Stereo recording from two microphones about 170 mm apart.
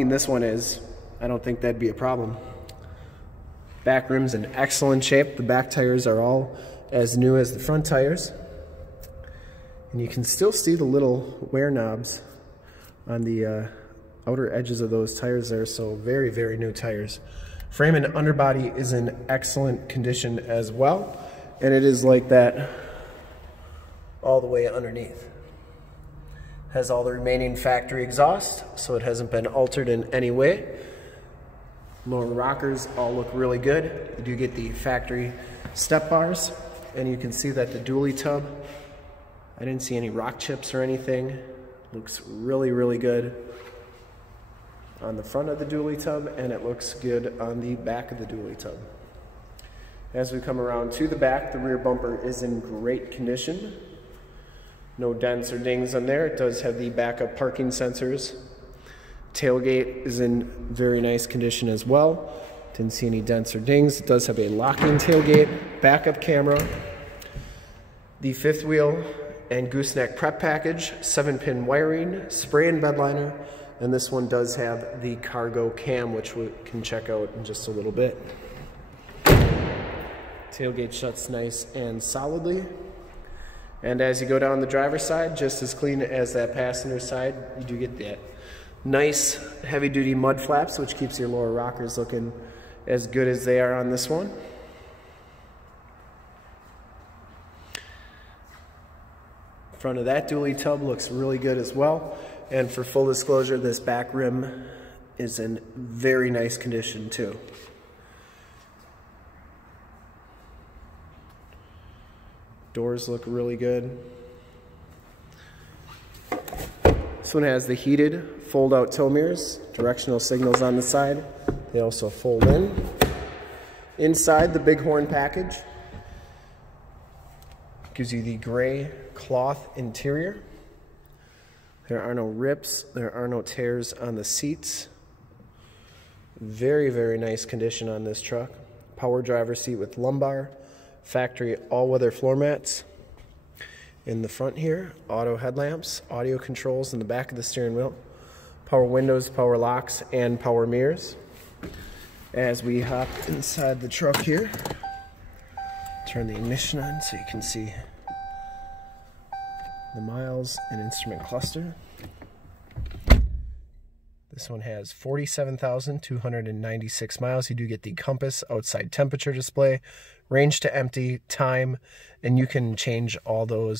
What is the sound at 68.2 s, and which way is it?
A man's voice, 10° right (ahead or behind).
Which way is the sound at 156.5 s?
15° left (ahead or behind).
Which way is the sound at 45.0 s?
15° right (ahead or behind).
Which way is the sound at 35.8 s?
25° right (ahead or behind).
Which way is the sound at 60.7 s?
30° right (ahead or behind).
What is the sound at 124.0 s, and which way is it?
A man's voice, 25° right (ahead or behind).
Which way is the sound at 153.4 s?
45° left (ahead or behind).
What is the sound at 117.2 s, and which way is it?
Speech, 10° right (ahead or behind).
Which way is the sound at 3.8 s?
5° right (ahead or behind).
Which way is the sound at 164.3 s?
5° right (ahead or behind).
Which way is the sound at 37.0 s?
15° right (ahead or behind).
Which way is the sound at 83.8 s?
5° right (ahead or behind).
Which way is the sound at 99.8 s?
5° left (ahead or behind).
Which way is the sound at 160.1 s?
20° right (ahead or behind).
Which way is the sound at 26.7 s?
15° left (ahead or behind).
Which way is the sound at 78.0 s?
40° right (ahead or behind).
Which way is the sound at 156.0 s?
5° left (ahead or behind).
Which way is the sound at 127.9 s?
5° left (ahead or behind).